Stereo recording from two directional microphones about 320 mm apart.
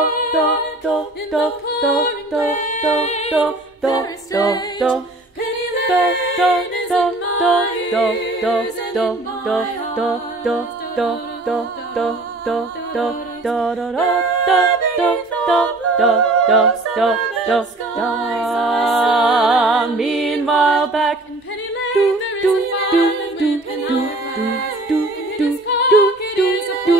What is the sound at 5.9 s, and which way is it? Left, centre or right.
A capella, centre.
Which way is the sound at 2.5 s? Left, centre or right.
Left.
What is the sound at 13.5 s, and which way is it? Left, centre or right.
Music, centre.